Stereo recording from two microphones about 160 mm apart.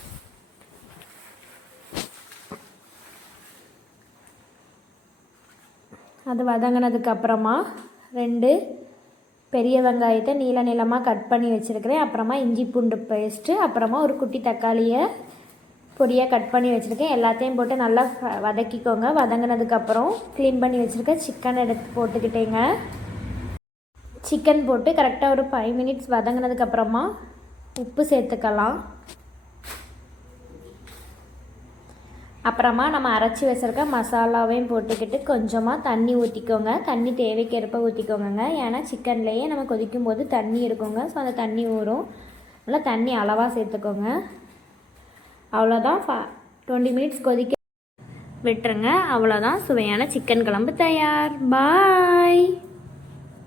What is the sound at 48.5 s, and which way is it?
A woman's voice, 10° left (ahead or behind).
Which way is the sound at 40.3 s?
25° right (ahead or behind).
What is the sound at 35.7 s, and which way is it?
A woman's voice, 30° right (ahead or behind).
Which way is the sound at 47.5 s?
Centre (ahead or behind).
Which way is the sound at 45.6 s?
40° right (ahead or behind).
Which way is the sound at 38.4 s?
10° left (ahead or behind).